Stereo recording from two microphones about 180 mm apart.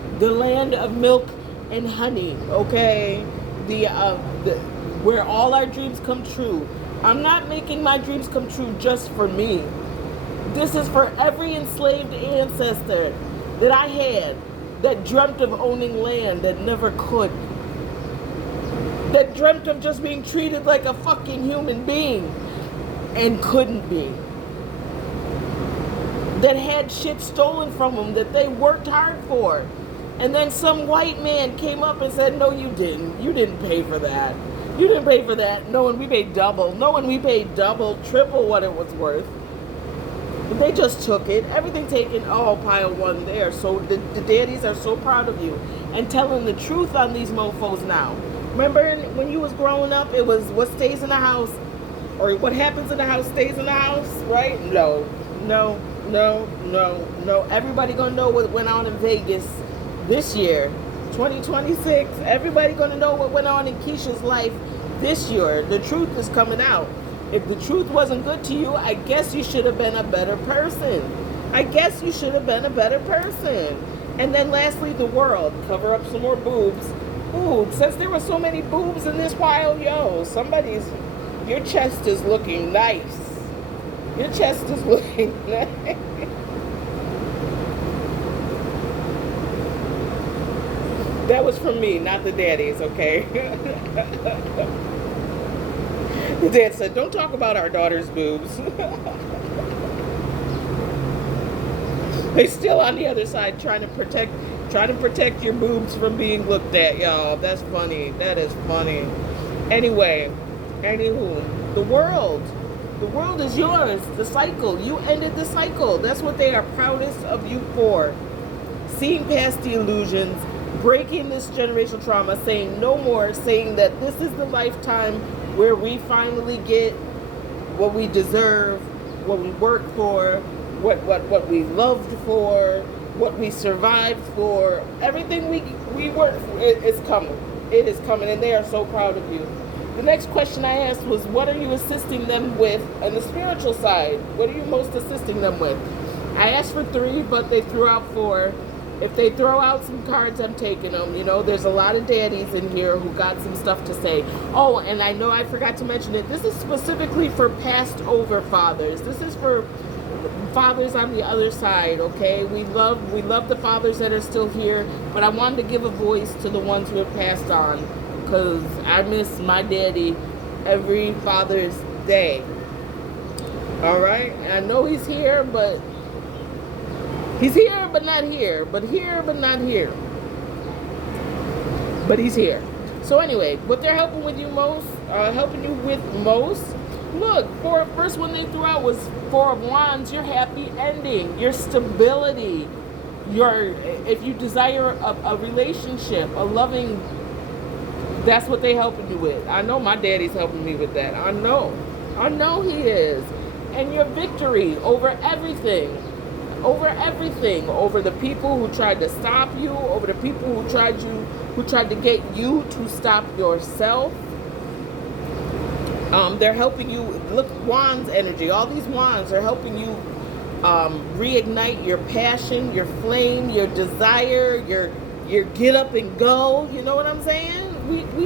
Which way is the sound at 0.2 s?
30° left (ahead or behind).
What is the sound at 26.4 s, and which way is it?
Speech, 25° left (ahead or behind).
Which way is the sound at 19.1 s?
25° left (ahead or behind).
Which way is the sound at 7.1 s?
30° left (ahead or behind).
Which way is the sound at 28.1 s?
25° left (ahead or behind).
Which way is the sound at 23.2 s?
30° left (ahead or behind).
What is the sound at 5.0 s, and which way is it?
Speech, 30° left (ahead or behind).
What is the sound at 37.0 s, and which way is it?
Speech, 25° left (ahead or behind).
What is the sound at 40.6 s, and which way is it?
Speech, 25° left (ahead or behind).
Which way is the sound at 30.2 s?
25° left (ahead or behind).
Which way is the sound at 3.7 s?
25° left (ahead or behind).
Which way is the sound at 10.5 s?
30° left (ahead or behind).